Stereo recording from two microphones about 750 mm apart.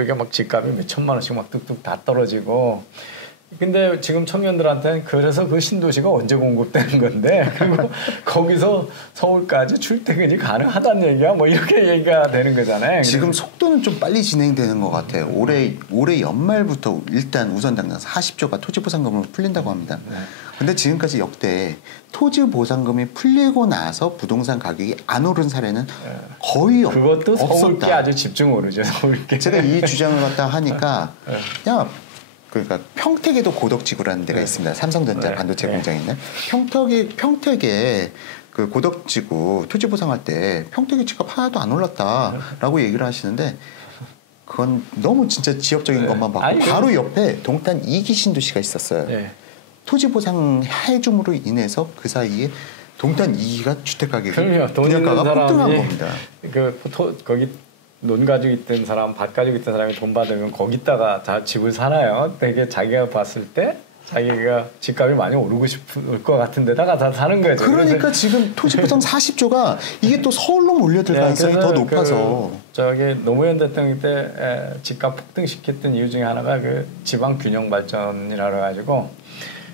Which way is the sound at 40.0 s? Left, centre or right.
Left.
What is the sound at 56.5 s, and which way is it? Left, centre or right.
Speech, right.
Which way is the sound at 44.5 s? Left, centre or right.
Left.